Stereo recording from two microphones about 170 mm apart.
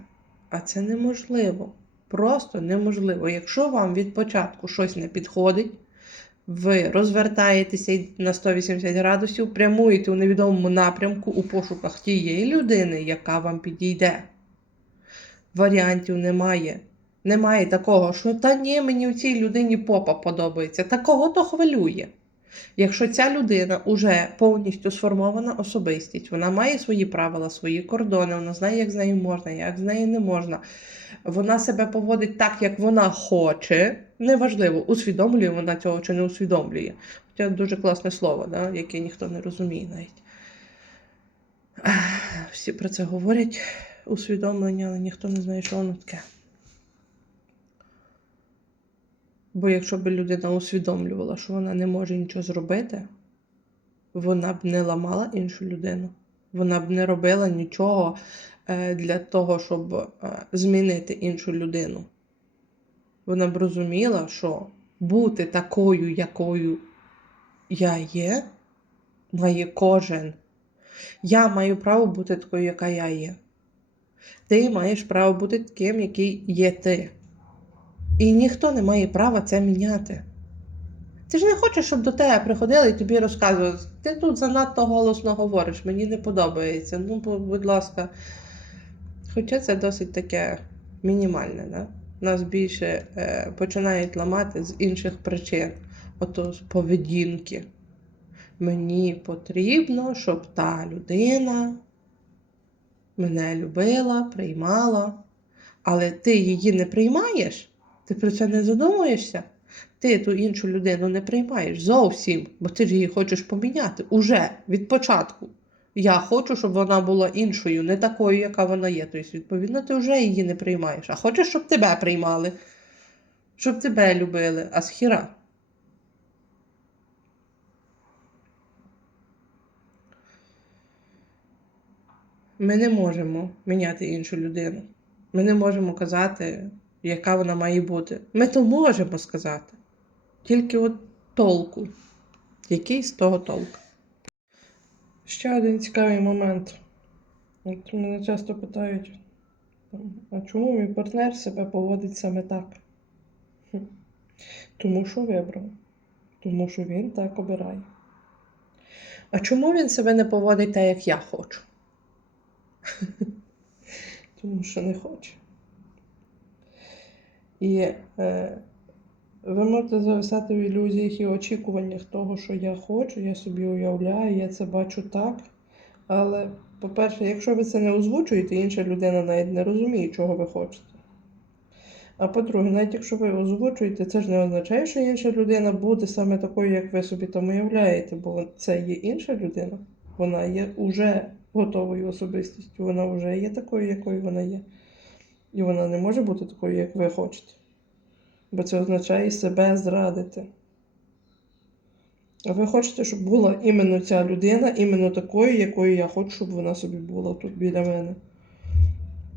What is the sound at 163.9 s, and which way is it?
Speech, 75° right (ahead or behind).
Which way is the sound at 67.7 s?
50° right (ahead or behind).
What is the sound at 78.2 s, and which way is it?
Speech, 50° right (ahead or behind).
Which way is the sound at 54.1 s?
50° right (ahead or behind).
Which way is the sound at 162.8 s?
55° right (ahead or behind).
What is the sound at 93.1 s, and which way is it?
Speech, 55° right (ahead or behind).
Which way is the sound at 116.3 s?
45° right (ahead or behind).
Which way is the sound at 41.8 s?
55° right (ahead or behind).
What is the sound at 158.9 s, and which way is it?
Speech, 70° right (ahead or behind).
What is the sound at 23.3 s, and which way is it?
Speech, 50° right (ahead or behind).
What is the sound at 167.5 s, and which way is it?
Speech, 70° right (ahead or behind).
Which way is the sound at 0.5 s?
55° right (ahead or behind).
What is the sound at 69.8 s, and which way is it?
Speech, 45° right (ahead or behind).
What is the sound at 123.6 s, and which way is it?
Speech, 50° right (ahead or behind).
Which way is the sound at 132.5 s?
55° right (ahead or behind).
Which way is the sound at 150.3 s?
65° right (ahead or behind).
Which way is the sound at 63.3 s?
50° right (ahead or behind).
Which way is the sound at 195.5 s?
70° right (ahead or behind).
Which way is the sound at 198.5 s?
70° right (ahead or behind).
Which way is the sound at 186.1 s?
65° right (ahead or behind).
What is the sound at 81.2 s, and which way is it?
Speech, 50° right (ahead or behind).